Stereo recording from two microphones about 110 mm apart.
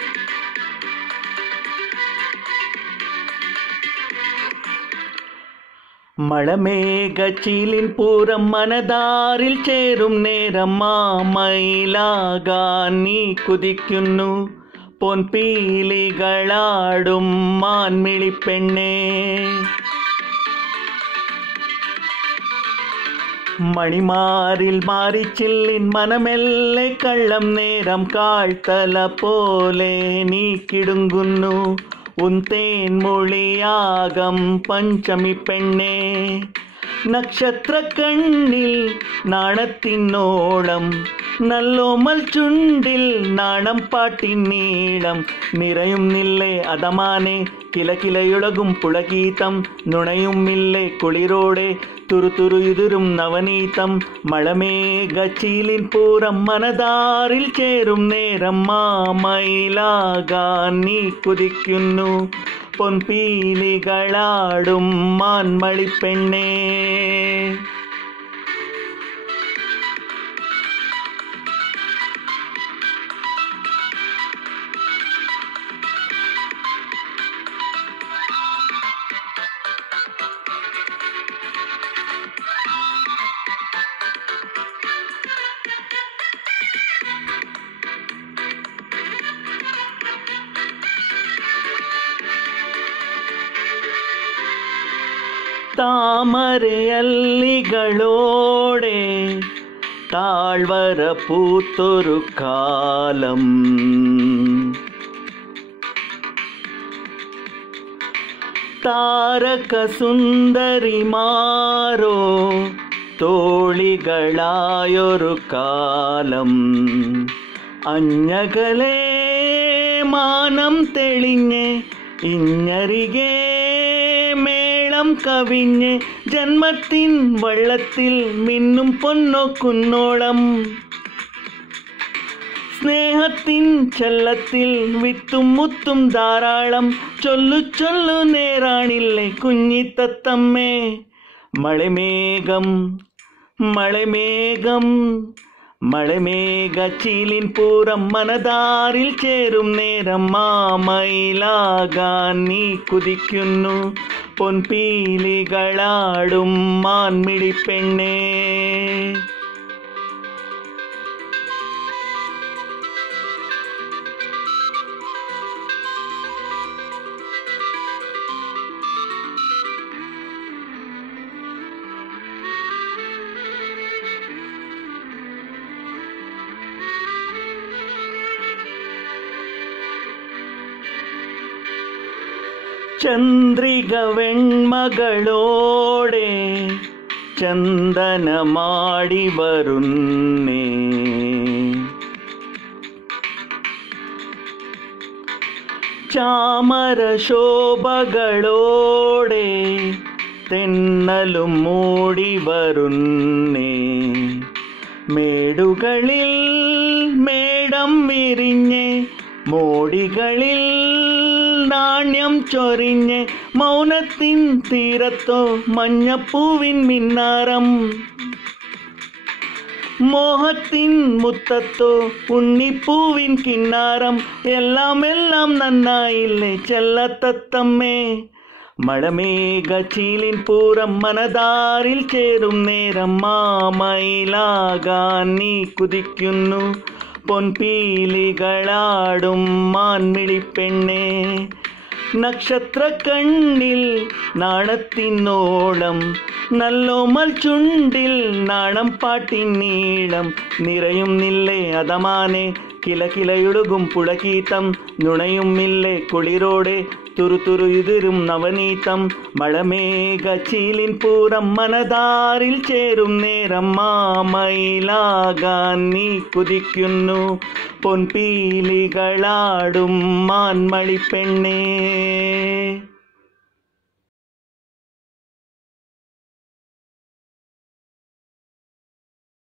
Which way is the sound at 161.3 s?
55° right (ahead or behind).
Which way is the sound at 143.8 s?
20° right (ahead or behind).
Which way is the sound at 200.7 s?
10° right (ahead or behind).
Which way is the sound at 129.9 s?
20° right (ahead or behind).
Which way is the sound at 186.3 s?
20° right (ahead or behind).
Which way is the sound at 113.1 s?
15° right (ahead or behind).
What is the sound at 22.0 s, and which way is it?
Music, 55° right (ahead or behind).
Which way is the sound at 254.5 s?
15° right (ahead or behind).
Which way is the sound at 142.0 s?
20° right (ahead or behind).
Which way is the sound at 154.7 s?
20° right (ahead or behind).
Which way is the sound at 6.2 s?
15° right (ahead or behind).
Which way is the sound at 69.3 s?
55° right (ahead or behind).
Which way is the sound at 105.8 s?
55° right (ahead or behind).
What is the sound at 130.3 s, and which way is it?
Speech, 5° right (ahead or behind).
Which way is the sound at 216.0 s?
20° right (ahead or behind).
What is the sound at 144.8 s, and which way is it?
Mantra, 5° right (ahead or behind).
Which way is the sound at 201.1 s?
20° right (ahead or behind).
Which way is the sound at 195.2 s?
55° right (ahead or behind).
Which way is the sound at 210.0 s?
20° right (ahead or behind).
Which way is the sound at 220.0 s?
15° right (ahead or behind).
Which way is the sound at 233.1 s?
15° right (ahead or behind).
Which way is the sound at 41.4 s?
20° right (ahead or behind).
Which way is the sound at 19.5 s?
55° right (ahead or behind).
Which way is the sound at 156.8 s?
25° right (ahead or behind).